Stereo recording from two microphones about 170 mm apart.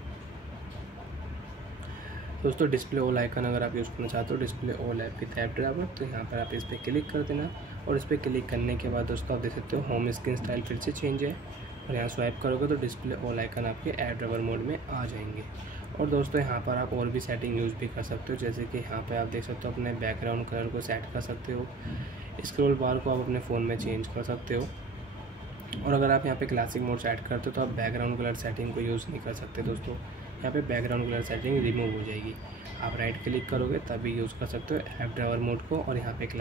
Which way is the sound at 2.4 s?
55° right (ahead or behind).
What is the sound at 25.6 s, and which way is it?
Speech, 55° right (ahead or behind).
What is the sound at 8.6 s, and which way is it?
Speech, 55° right (ahead or behind).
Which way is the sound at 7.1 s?
55° right (ahead or behind).